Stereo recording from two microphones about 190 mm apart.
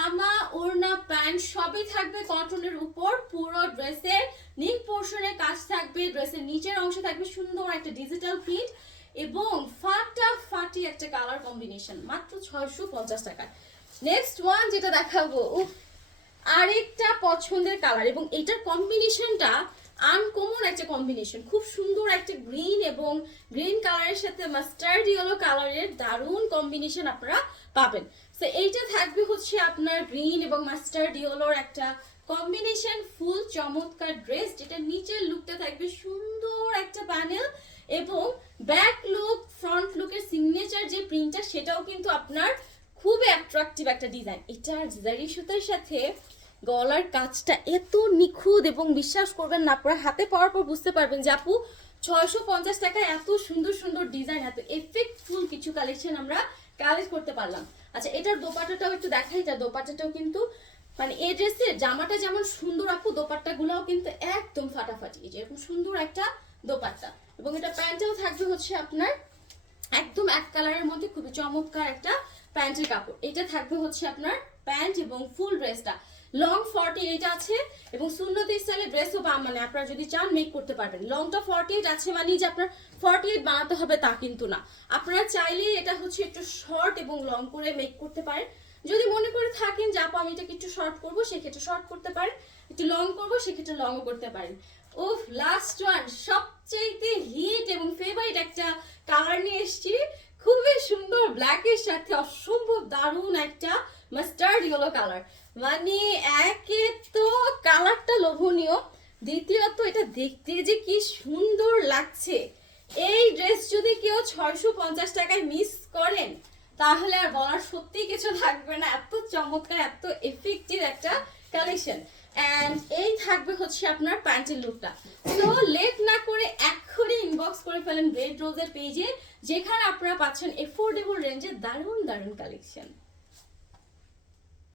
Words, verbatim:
জামা ওড়না প্যান্ট সবই থাকবে কটনের উপর। পুরো ড্রেসের নেক পোর্শনের কাজ থাকবে, ড্রেসের নিচের অংশে থাকবে সুন্দর একটা ডিজিটাল প্রিন্ট এবং ফাটাফাটি একটা কালার কম্বিনেশন, মাত্র ছয়শো পঞ্চাশ টাকায়। নেক্সট ওয়ান যেটা দেখাবো আরেকটা পছন্দের কালার এবং এটার কম্বিনেশনটা আনকমন একটা কম্বিনেশন, খুব সুন্দর একটা গ্রিন এবং গ্রিন কালারের সাথে মাস্টার্ড ইয়েলো কালারের দারুণ কম্বিনেশন আপনারা পাবেন। তো এইটা থাকবে হচ্ছে আপনার গ্রিন এবং মাস্টার্ড ইয়েলোর একটা কম্বিনেশন, ফুল চমৎকার ড্রেস, যেটা নিচের লুকটা থাকবে সুন্দর একটা প্যানেল এবং ব্যাক লুক ফ্রন্ট লুকের সিগনেচার যে প্রিন্টটা সেটাও কিন্তু আপনার খুবই অ্যাট্রাকটিভ একটা ডিজাইন। এটার জারি সুতার সাথে গলার কাজটা এত নিখুঁত এবং বিশ্বাস করবেন না, আপনারা হাতে পাওয়ার পর বুঝতে পারবেন যে আপু ছয়শো পঞ্চাশ টাকায় এত সুন্দর সুন্দর ডিজাইন, এত এফেক্টফুল কিছু কালেকশন আমরা কালেক্ট করতে পারলাম। আচ্ছা এটার দোপাট্টাটাও একটু দেখাই, তার দোপাট্টাটাও কিন্তু মানে এই ড্রেসের জামাটা যেমন সুন্দর আপু দোপাট্টাগুলোও কিন্তু একদম ফাটাফাটি, যেরকম সুন্দর একটা দোপাট্টা এবং এটা প্যান্টটাও থাকবে হচ্ছে আপনার একদম এক কালারের মধ্যে খুবই চমৎকার একটা প্যান্টের কাপড়। এটা থাকবে হচ্ছে আপনার প্যান্ট এবং ফুল ড্রেসটা লং ফর্টি এইট আছে এবং সুন্নতি স্টাইলের ড্রেসও বা মানে আপনারা যদি চান মেক করতে পারবেন। লংটা ফর্টি এইট আছে মানে যে আপনার ফর্টি এইট বানাতে হবে তা কিন্তু না, আপনারা চাইলে এটা হচ্ছে একটু শর্ট এবং লং করে মেক করতে পারেন। যদি মনে করে থাকেন যে আপু আমি এটাকে একটু শর্ট করবো সেক্ষেত্রে শর্ট করতে পারেন, একটু লং করবো সেক্ষেত্রে লংও করতে পারেন। ওহ লাস্ট ওয়ান সবচেয়ে হিট এবং ফেভারিট একটা কালার নিয়ে এসেছি, খুবই সুন্দর ব্ল্যাকের সাথে অসম্ভব দারুণ একটা মাস্টার্ড ইয়েলো কালার। মানে একে তো কালারটা লোভনীয়, দ্বিতীয়ত এটা দেখতে যে কি সুন্দর লাগছে। এই ড্রেস যদি কেউ ছয়শো পঞ্চাশ টাকায় মিস করেন তাহলে আর বলার সত্যি কিছু থাকবে না, এত চমৎকার এত এফেক্টিভ একটা কালেকশন। এন্ড এই থাকবে হচ্ছে আপনার প্যান্টের লুকটা। তো লেট না করে এখনই ইনবক্স করে ফেলেন রেড রোজের পেজে, যেখানে আপনারা পাচ্ছেন এফোর্ডেবল রেঞ্জে দারুণ দারুণ কালেকশন।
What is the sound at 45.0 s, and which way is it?
Speech, 25° left (ahead or behind).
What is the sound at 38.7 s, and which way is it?
A woman's voice, 20° left (ahead or behind).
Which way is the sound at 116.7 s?
20° left (ahead or behind).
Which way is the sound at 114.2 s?
20° left (ahead or behind).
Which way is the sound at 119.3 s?
20° left (ahead or behind).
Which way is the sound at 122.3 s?
20° left (ahead or behind).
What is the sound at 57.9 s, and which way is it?
A woman's voice, 20° left (ahead or behind).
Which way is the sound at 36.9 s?
20° left (ahead or behind).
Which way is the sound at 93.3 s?
20° left (ahead or behind).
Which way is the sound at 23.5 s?
20° left (ahead or behind).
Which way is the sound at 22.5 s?
20° left (ahead or behind).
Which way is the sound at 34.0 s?
20° left (ahead or behind).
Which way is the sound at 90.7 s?
20° left (ahead or behind).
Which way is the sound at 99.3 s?
20° left (ahead or behind).